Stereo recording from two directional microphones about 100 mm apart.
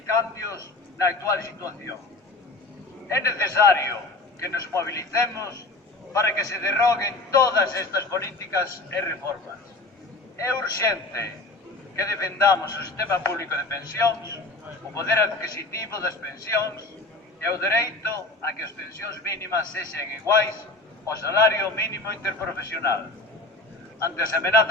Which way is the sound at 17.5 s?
30° left (ahead or behind).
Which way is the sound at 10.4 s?
35° left (ahead or behind).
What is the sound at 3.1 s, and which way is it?
A man's voice, 30° left (ahead or behind).